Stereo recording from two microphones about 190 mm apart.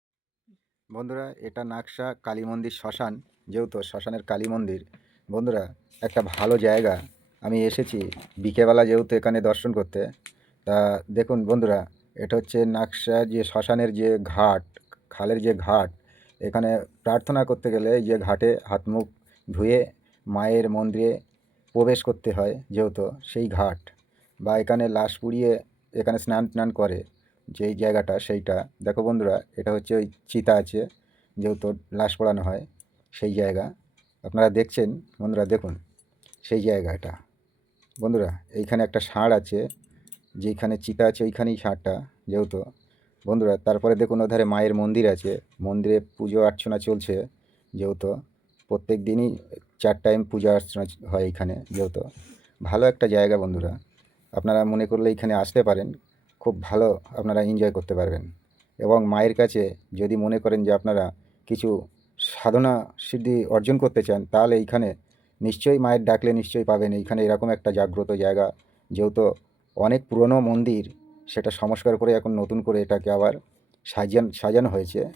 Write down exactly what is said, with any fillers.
বন্ধুরা, এটা নাকশা কালী মন্দির শ্মশান, যেহেতু শ্মশানের কালী মন্দির। বন্ধুরা, একটা ভালো জায়গা, আমি এসেছি বিকেলবেলা যেহেতু এখানে দর্শন করতে। তা দেখুন বন্ধুরা, এটা হচ্ছে নাকশা যে শ্মশানের যে ঘাট, খালের যে ঘাট, এখানে প্রার্থনা করতে গেলে যে ঘাটে হাত মুখ ধুয়ে মায়ের মন্দিরে প্রবেশ করতে হয়, যেহেতু সেই ঘাট বা এখানে লাশ পুড়িয়ে এখানে স্নান টান করে যেই জায়গাটা, সেইটা দেখো বন্ধুরা। এটা হচ্ছে ওই চিতা আছে, যেহেতু লাশ পোড়ানো হয় সেই জায়গা আপনারা দেখছেন বন্ধুরা। দেখুন সেই জায়গাটা বন্ধুরা, এইখানে একটা ষাঁড় আছে, যেখানে চিতা আছে ওইখানেই ষাঁড়টা যেহেতু বন্ধুরা। তারপরে দেখুন ওধারে মায়ের মন্দির আছে, মন্দিরে পুজো অর্চনা চলছে, যেহেতু প্রত্যেক দিনই চার টাইম পূজা অর্চনা হয় এইখানে। যেহেতু ভালো একটা জায়গা বন্ধুরা, আপনারা মনে করলে এইখানে আসতে পারেন, খুব ভালো আপনারা এনজয় করতে পারবেন। এবং মায়ের কাছে যদি মনে করেন যে আপনারা কিছু সাধনা সিদ্ধি অর্জন করতে চান, তাহলে এইখানে নিশ্চয়ই মায়ের ডাকলে নিশ্চয়ই পাবেন। এইখানে এরকম একটা জাগ্রত জায়গা, যেহেতু অনেক পুরনো মন্দির, সেটা সংস্কার করে এখন নতুন করে এটাকে আবার সাজান সাজানো হয়েছে।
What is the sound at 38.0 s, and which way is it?
Speech, 5° left (ahead or behind).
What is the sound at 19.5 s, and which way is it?
Speech, 10° left (ahead or behind).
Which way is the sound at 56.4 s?
10° left (ahead or behind).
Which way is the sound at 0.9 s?
10° right (ahead or behind).